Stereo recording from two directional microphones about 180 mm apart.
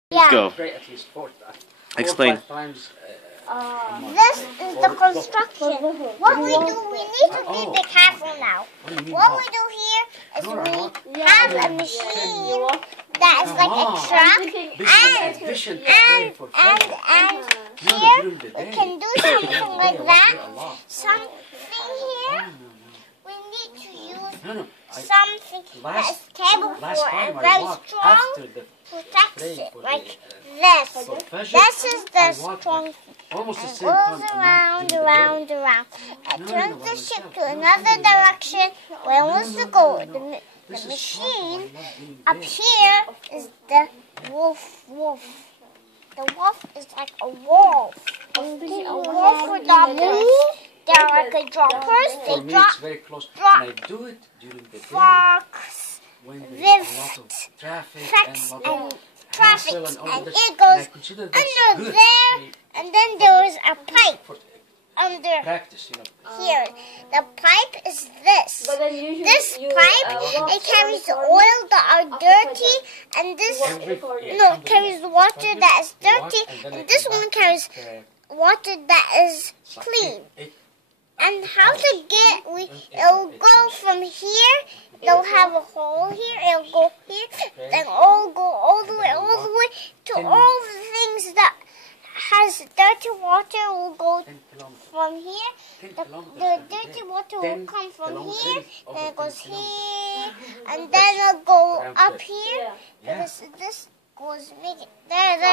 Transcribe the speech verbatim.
Let's go. Explain. Uh, this is the construction. What we do, we need to be the castle now. What we do here is we have a machine that is like a truck, and and and and here we can do something like that. Something here we need to use something that is cable for and very strong protects it like this. This is the strong thing. And goes around, around, around. It turns the ship to another direction where it wants to go. The, the machine up here is the wolf, wolf. The wolf is like a wolf. A wolf for droppers. They're like a droppers. They drop, drop fox, lift, facts, and traffic, and it goes under there, and then there is a pipe under here. The pipe is this. This pipe, it carries the oil that are dirty, and this, no, it carries the water that is dirty, and this one carries water that is clean. And how to get, we, it'll go from here, they'll have a hole here, it'll go here, then it'll go all the way, all the way to all the things that has dirty water will go from here. The, the dirty water will come from here, then it goes here, and then it'll go up here. This, this goes, make it, there, there.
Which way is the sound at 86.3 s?
60° right (ahead or behind).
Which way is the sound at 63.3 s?
40° right (ahead or behind).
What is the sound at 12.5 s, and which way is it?
Speech, 15° right (ahead or behind).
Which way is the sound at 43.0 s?
50° right (ahead or behind).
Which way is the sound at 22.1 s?
30° right (ahead or behind).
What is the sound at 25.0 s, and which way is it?
A child's voice, 40° right (ahead or behind).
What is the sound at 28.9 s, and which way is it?
A child's voice, 35° right (ahead or behind).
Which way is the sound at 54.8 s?
40° right (ahead or behind).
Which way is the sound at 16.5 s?
30° right (ahead or behind).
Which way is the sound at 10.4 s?
15° right (ahead or behind).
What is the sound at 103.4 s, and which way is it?
A child's voice, 40° right (ahead or behind).